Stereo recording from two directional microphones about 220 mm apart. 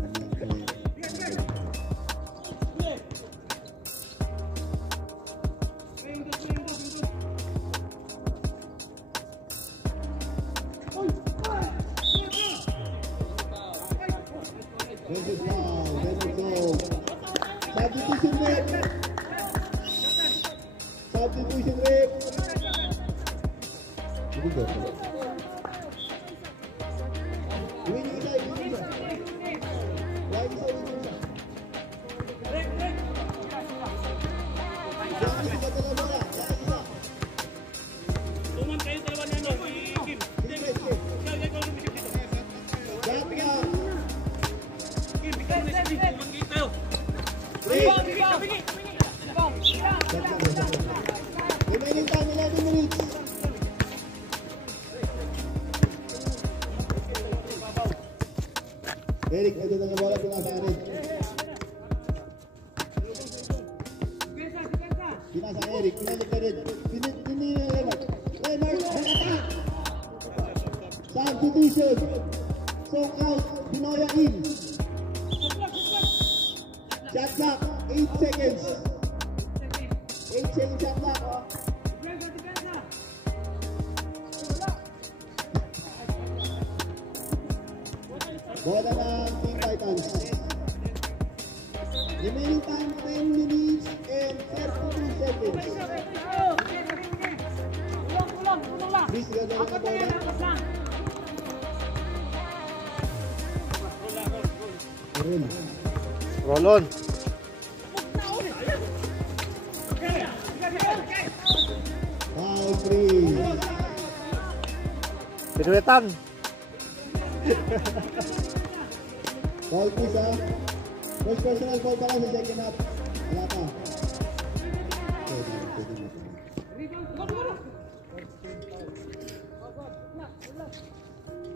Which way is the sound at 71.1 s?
35° right (ahead or behind).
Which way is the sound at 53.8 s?
45° left (ahead or behind).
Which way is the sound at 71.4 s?
35° right (ahead or behind).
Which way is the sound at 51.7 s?
35° right (ahead or behind).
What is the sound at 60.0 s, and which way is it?
Music, 15° right (ahead or behind).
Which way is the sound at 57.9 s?
Centre (ahead or behind).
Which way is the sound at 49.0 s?
30° left (ahead or behind).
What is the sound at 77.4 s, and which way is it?
Music, 35° right (ahead or behind).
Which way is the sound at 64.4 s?
30° right (ahead or behind).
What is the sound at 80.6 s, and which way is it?
Music, 35° right (ahead or behind).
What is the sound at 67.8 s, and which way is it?
Music, centre (ahead or behind).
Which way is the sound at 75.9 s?
40° right (ahead or behind).